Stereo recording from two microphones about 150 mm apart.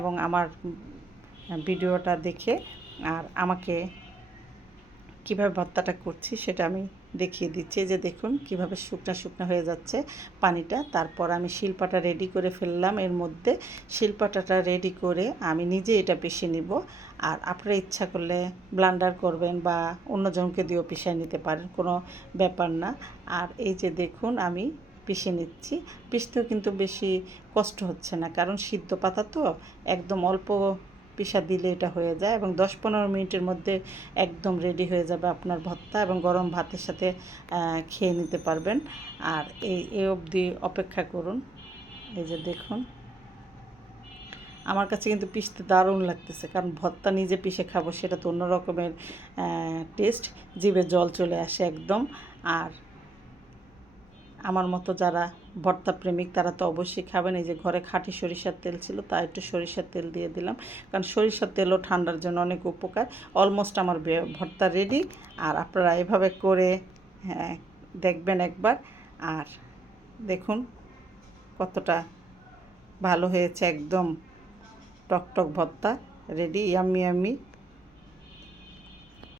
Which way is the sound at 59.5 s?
15° right (ahead or behind).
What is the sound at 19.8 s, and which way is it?
A woman's voice, 20° right (ahead or behind).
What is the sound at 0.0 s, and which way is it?
Speech, 10° right (ahead or behind).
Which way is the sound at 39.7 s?
15° right (ahead or behind).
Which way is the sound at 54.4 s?
15° right (ahead or behind).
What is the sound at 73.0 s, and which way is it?
Speech, 15° right (ahead or behind).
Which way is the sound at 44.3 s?
15° right (ahead or behind).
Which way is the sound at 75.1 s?
15° right (ahead or behind).